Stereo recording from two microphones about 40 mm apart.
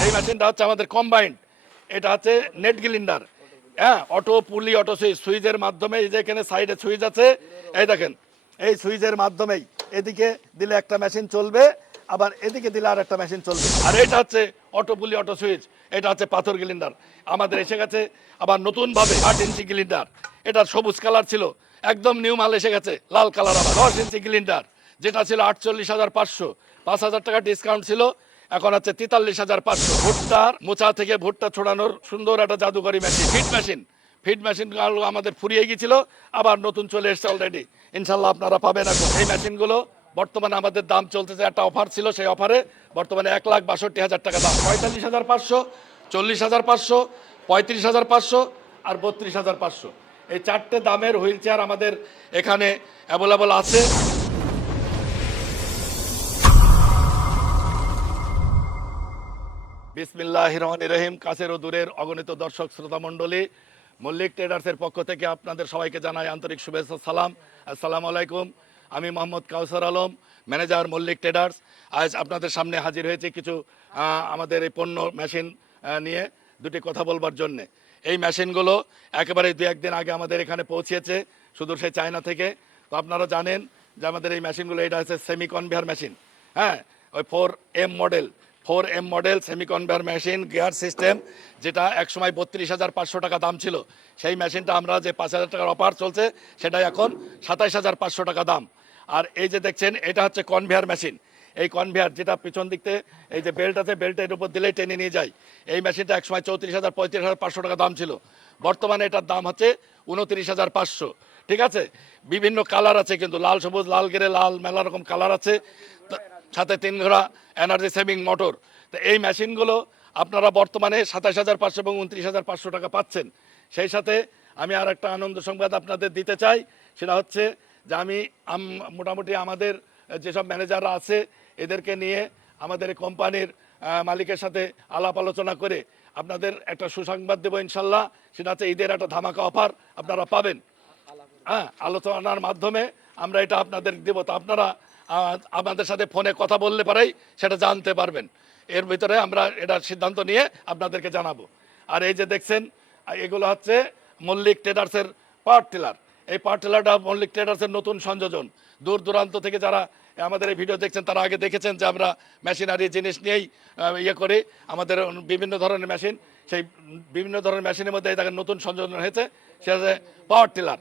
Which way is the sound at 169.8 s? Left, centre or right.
Right.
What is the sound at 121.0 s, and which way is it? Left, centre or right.
Speech, centre.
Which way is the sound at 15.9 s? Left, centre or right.
Centre.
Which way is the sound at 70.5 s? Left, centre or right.
Right.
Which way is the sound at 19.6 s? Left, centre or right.
Right.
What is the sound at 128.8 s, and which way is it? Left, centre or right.
A man's voice, right.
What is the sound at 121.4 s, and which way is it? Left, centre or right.
A man's voice, right.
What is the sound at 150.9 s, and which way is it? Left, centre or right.
A man's voice, right.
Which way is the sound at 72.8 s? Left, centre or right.
Right.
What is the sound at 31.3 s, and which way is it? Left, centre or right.
Speech, right.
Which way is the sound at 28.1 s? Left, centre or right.
Right.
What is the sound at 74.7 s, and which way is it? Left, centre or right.
Speech, centre.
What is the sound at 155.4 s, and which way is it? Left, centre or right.
A man's voice, right.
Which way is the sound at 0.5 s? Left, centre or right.
Centre.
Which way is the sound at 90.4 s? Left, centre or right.
Centre.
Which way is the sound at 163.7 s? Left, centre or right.
Right.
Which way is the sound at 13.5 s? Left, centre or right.
Centre.